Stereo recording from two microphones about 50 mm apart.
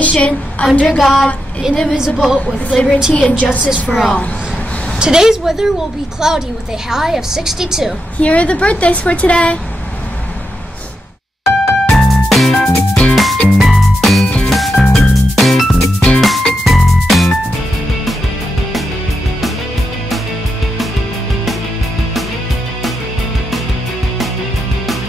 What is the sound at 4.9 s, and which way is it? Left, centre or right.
A woman's voice, centre.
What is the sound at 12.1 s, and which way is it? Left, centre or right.
Music, centre.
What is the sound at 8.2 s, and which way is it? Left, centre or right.
A woman's voice, left.